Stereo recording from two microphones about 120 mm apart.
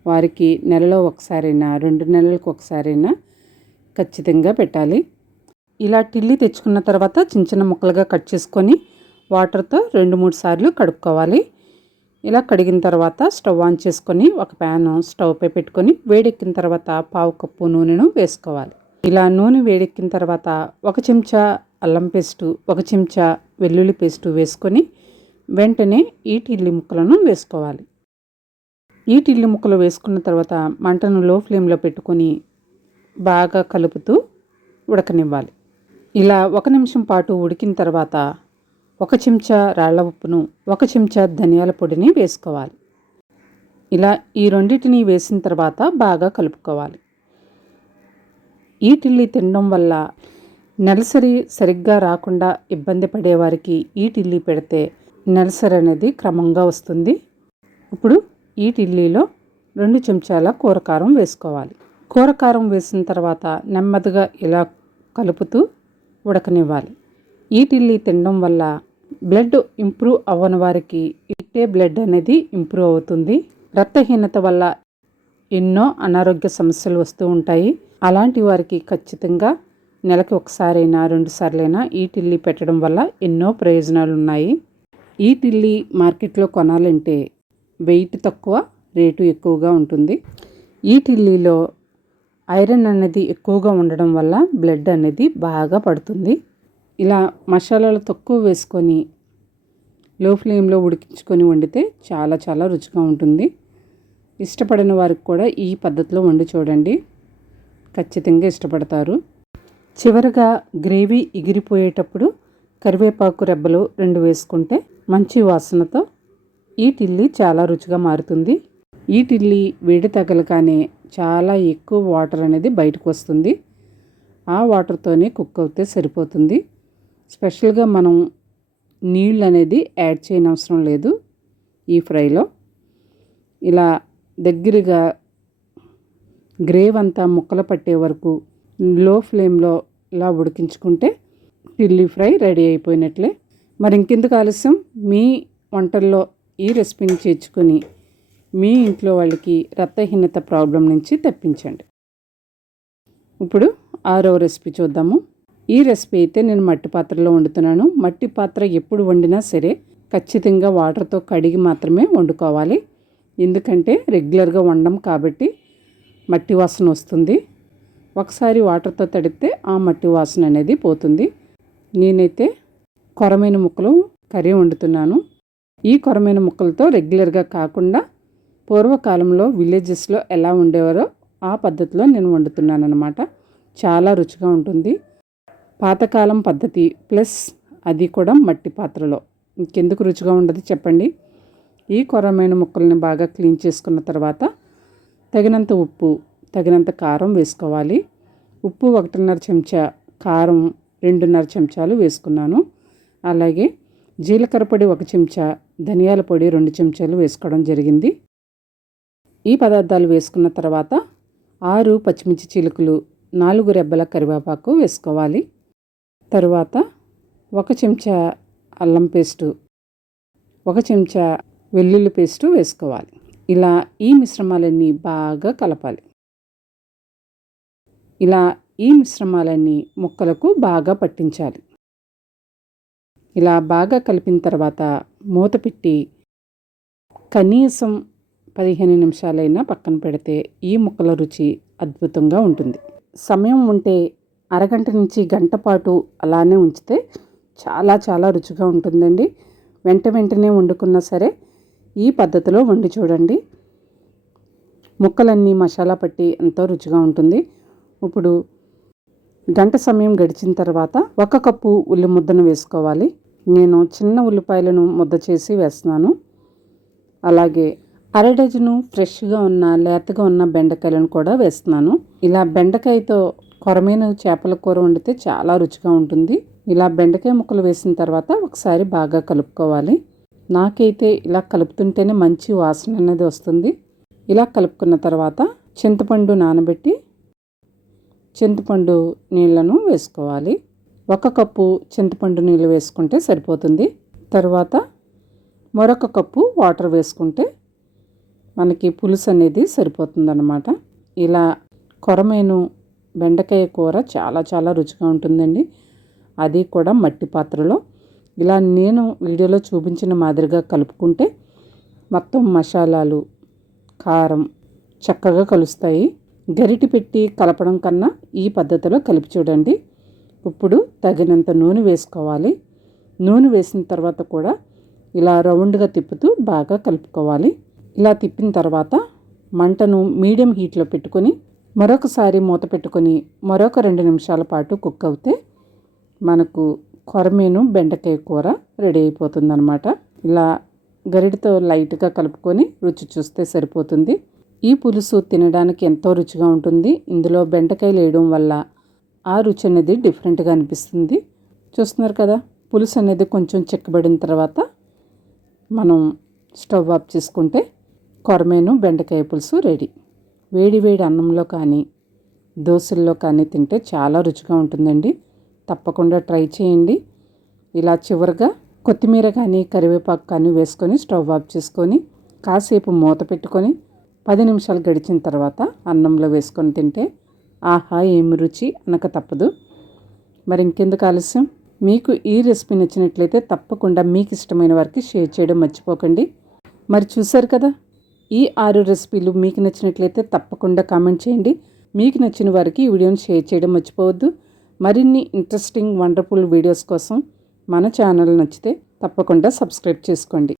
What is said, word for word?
వారికి నెలలో ఒకసారైనా రెండు నెలలకు ఒకసారైనా ఖచ్చితంగా పెట్టాలి. ఇలా టిల్లీ తెచ్చుకున్న తర్వాత చిన్న చిన్న ముక్కలుగా కట్ చేసుకొని వాటర్తో రెండు మూడు సార్లు కడుక్కోవాలి. ఇలా కడిగిన తర్వాత స్టవ్ ఆన్ చేసుకొని ఒక ప్యాన్ స్టవ్పై పెట్టుకొని వేడెక్కిన తర్వాత పావు కప్పు నూనెను వేసుకోవాలి. ఇలా నూనె వేడెక్కిన తర్వాత ఒక చెంచా అల్లం పేస్టు, ఒక చెంచా వెల్లుల్లి పేస్టు వేసుకొని వెంటనే ఈ టిల్లీ ముక్కలను వేసుకోవాలి. ఈ టిల్లీ ముక్కలు వేసుకున్న తర్వాత మంటను లో ఫ్లేమ్లో పెట్టుకొని బాగా కలుపుతూ ఉడకనివ్వాలి. ఇలా ఒక నిమిషం పాటు ఉడికిన తర్వాత ఒక చెంచా రాళ్ల ఉప్పును, ఒక చెంచా ధనియాల పొడిని వేసుకోవాలి. ఇలా ఈ రెండింటిని వేసిన తర్వాత బాగా కలుపుకోవాలి. ఈ టిల్లీ తినడం వల్ల నెలసరి సరిగ్గా రాకుండా ఇబ్బంది పడేవారికి ఈ టిల్లీ పెడితే నెలసరి అనేది క్రమంగా వస్తుంది. ఇప్పుడు ఈ టిల్లీలో రెండు చెంచాల కూరకారం వేసుకోవాలి. కూరకారం వేసిన తర్వాత నెమ్మదిగా ఇలా కలుపుతూ ఉడకనివ్వాలి. ఈ టిల్లీ తినడం వల్ల బ్లడ్ ఇంప్రూవ్ అవ్వని వారికి ఇట్టే బ్లడ్ అనేది ఇంప్రూవ్ అవుతుంది. రక్తహీనత వల్ల ఎన్నో అనారోగ్య సమస్యలు వస్తూ ఉంటాయి. అలాంటి వారికి ఖచ్చితంగా నెలకి ఒకసారైనా రెండు సార్లైనా ఈ టిల్లీ పెట్టడం వల్ల ఎన్నో ప్రయోజనాలు ఉన్నాయి. ఈ టిల్లీ మార్కెట్లో కొనాలంటే వెయిట్ తక్కువ, రేటు ఎక్కువగా ఉంటుంది. ఈ టిల్లీలో ఐరన్ అనేది ఎక్కువగా ఉండడం వల్ల బ్లడ్ అనేది బాగా పడుతుంది. ఇలా మసాలాలు తక్కువ వేసుకొని లో ఫ్లేమ్లో ఉడికించుకొని వండితే చాలా చాలా రుచిగా ఉంటుంది. ఇష్టపడిన వారికి కూడా ఈ పద్ధతిలో వండి చూడండి, ఖచ్చితంగా ఇష్టపడతారు. చివరగా గ్రేవీ ఎగిరిపోయేటప్పుడు కరివేపాకు రెబ్బలు రెండు వేసుకుంటే మంచి వాసనతో ఈ టిల్లీ చాలా రుచిగా మారుతుంది. ఈ టిల్లీ వేడి తగలగానే చాలా ఎక్కువ వాటర్ అనేది బయటకు వస్తుంది. ఆ వాటర్తోనే కుక్ అవుతే సరిపోతుంది. స్పెషల్గా మనం నీళ్ళు అనేది యాడ్ చేయనవసరం లేదు ఈ ఫ్రైలో. ఇలా దగ్గరగా గ్రేవ్ అంతా ముక్కలు పట్టే వరకు లో ఫ్లేమ్లో ఇలా ఉడికించుకుంటే టిల్లీ ఫ్రై రెడీ అయిపోయినట్లే. మరి ఇంకెందుకు ఆలస్యం, మీ వంటల్లో ఈ రెసిపీని చేర్చుకొని మీ ఇంట్లో వాళ్ళకి రక్తహీనత ప్రాబ్లం నుంచి తప్పించండి. ఇప్పుడు ఆరో రెసిపీ చూద్దాము. ఈ రెసిపీ అయితే నేను మట్టి పాత్రలో వండుతున్నాను. మట్టి పాత్ర ఎప్పుడు వండినా సరే ఖచ్చితంగా వాటర్తో కడిగి మాత్రమే వండుకోవాలి. ఎందుకంటే రెగ్యులర్గా వండం కాబట్టి మట్టి వాసన వస్తుంది. ఒకసారి వాటర్తో తడిపితే ఆ మట్టి వాసన అనేది పోతుంది. నేనైతే కొరమైన ముక్కలు కర్రీ వండుతున్నాను. ఈ కొరమైన ముక్కలతో రెగ్యులర్గా కాకుండా పూర్వకాలంలో విలేజెస్లో ఎలా ఉండేవారో ఆ పద్ధతిలో నేను వండుతున్నాను అన్నమాట. చాలా రుచిగా ఉంటుంది. పాతకాలం పద్ధతి ప్లస్ అది కూడా మట్టి పాత్రలో, ఇంకెందుకు రుచిగా ఉండదు చెప్పండి. ఈ కొరమైన ముక్కల్ని బాగా క్లీన్ చేసుకున్న తర్వాత తగినంత ఉప్పు, తగినంత కారం వేసుకోవాలి. ఉప్పు ఒకటిన్నర చెంచా, కారం రెండున్నర చెంచాలు వేసుకున్నాను. అలాగే జీలకర్ర పొడి ఒక చెంచా, ధనియాల పొడి రెండు చెంచాలు వేసుకోవడం జరిగింది. ఈ పదార్థాలు వేసుకున్న తర్వాత ఆరు పచ్చిమిర్చి చిలుకలు, నాలుగు రెబ్బల కరివేపాకు వేసుకోవాలి. తరువాత ఒక చెంచా అల్లం పేస్టు, ఒక చెంచా వెల్లుల్లి పేస్టు వేసుకోవాలి. ఇలా ఈ మిశ్రమాలన్నీ బాగా కలపాలి. ఇలా ఈ మిశ్రమాలన్నీ ముక్కలకు బాగా పట్టించాలి. ఇలా బాగా కలిపిన తర్వాత మూత పెట్టి కనీసం పదిహేను నిమిషాలైనా పక్కన పెడితే ఈ ముక్కల రుచి అద్భుతంగా ఉంటుంది. సమయం ఉంటే అరగంట నుంచి గంట పాటు అలానే ఉంచితే చాలా చాలా రుచిగా ఉంటుందండి. వెంట వెంటనే వండుకున్నా సరే ఈ పద్ధతిలో వండి చూడండి. ముక్కలన్నీ మసాలా పట్టి ఎంతో రుచిగా ఉంటుంది. ఇప్పుడు గంట సమయం గడిచిన తర్వాత ఒక కప్పు ఉల్లి ముద్దను వేసుకోవాలి. నేను చిన్న ఉల్లిపాయలను ముద్ద చేసి వేస్తున్నాను. అలాగే అర డజను ఫ్రెష్గా ఉన్న లేతగా ఉన్న బెండకాయలను కూడా వేస్తున్నాను. ఇలా బెండకాయతో కొరమైన చేపల కూర వండితే చాలా రుచిగా ఉంటుంది. ఇలా బెండకాయ ముక్కలు వేసిన తర్వాత ఒకసారి బాగా కలుపుకోవాలి. నాకైతే ఇలా కలుపుతుంటేనే మంచి వాసన అనేది వస్తుంది. ఇలా కలుపుకున్న తర్వాత చింతపండు నానబెట్టి చింతపండు నీళ్లను వేసుకోవాలి. ఒక కప్పు చింతపండు నీళ్ళు వేసుకుంటే సరిపోతుంది. తర్వాత మరొక కప్పు వాటర్ వేసుకుంటే మనకి పులుసు అనేది సరిపోతుందన్నమాట. ఇలా కొరమేను బెండకాయ కూర చాలా చాలా రుచిగా ఉంటుందండి. అది కూడా మట్టి పాత్రలో. ఇలా నేను వీడియోలో చూపించిన మాదిరిగా కలుపుకుంటే మొత్తం మసాలాలు కారం చక్కగా కలుస్తాయి. గరిటె పెట్టి కలపడం కన్నా ఈ పద్ధతిలో కలిపి చూడండి. ఇప్పుడు తగినంత నూనె వేసుకోవాలి. నూనె వేసిన తర్వాత కూడా ఇలా రౌండ్గా తిప్పుతూ బాగా కలుపుకోవాలి. ఇలా తిప్పిన తర్వాత మంటను మీడియం హీట్లో పెట్టుకొని మరొకసారి మూత పెట్టుకొని మరొక రెండు నిమిషాల పాటు కుక్ అవుతే మనకు కొరమేను బెండకాయ కూర రెడీ అయిపోతుందన్నమాట. ఇలా గరిటెతో లైట్గా కలుపుకొని రుచి చూస్తే సరిపోతుంది. ఈ పులుసు తినడానికి ఎంతో రుచిగా ఉంటుంది. ఇందులో బెండకాయలు వేయడం వల్ల ఆ రుచి అనేది డిఫరెంట్గా అనిపిస్తుంది. చూస్తున్నారు కదా, పులుసు అనేది కొంచెం చిక్కబడిన తర్వాత మనం స్టవ్ ఆఫ్ చేసుకుంటే కొరమేను బెండకాయ పులుసు రెడీ. వేడి వేడి అన్నంలో కానీ దోశల్లో కానీ తింటే చాలా రుచిగా ఉంటుందండి. తప్పకుండా ట్రై చేయండి. ఇలా చివరిగా కొత్తిమీర కానీ కరివేపాకు కానీ వేసుకొని స్టవ్ ఆఫ్ చేసుకొని కాసేపు మూత పెట్టుకొని పది నిమిషాలు గడిచిన తర్వాత అన్నంలో వేసుకొని తింటే ఆహా ఏమి రుచి అనక తప్పదు. మరి ఇంకెందుకు ఆలస్యం, మీకు ఈ రెసిపీ నచ్చినట్లయితే తప్పకుండా మీకు ఇష్టమైన వారికి షేర్ చేయడం మర్చిపోకండి. మరి చూసారు కదా, ఈ ఆరు రెసిపీలు మీకు నచ్చినట్లయితే తప్పకుండా కామెంట్ చేయండి. మీకు నచ్చిన వారికి ఈ వీడియోని షేర్ చేయడం మర్చిపోవద్దు. మరిన్ని ఇంట్రెస్టింగ్ వండర్ఫుల్ వీడియోస్ కోసం మన ఛానల్ నచ్చితే తప్పకుండా సబ్స్క్రైబ్ చేసుకోండి.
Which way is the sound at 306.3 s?
35° right (ahead or behind).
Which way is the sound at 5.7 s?
30° right (ahead or behind).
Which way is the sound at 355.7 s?
30° right (ahead or behind).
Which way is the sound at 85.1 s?
45° right (ahead or behind).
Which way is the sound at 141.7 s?
45° right (ahead or behind).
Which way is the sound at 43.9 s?
30° right (ahead or behind).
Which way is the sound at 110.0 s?
25° right (ahead or behind).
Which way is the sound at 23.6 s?
30° right (ahead or behind).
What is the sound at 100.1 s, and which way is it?
Speech, 40° right (ahead or behind).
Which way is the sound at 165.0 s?
45° right (ahead or behind).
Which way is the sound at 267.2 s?
35° right (ahead or behind).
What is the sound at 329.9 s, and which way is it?
Speech, 30° right (ahead or behind).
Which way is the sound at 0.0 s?
50° right (ahead or behind).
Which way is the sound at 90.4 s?
25° right (ahead or behind).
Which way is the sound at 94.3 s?
20° right (ahead or behind).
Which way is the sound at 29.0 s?
30° right (ahead or behind).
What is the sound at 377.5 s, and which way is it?
A woman's voice, 35° right (ahead or behind).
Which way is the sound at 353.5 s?
30° right (ahead or behind).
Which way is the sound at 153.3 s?
45° right (ahead or behind).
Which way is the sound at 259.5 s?
30° right (ahead or behind).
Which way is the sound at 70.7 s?
30° right (ahead or behind).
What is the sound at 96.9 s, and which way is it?
Speech, 45° right (ahead or behind).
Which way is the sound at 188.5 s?
45° right (ahead or behind).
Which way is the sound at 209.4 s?
40° right (ahead or behind).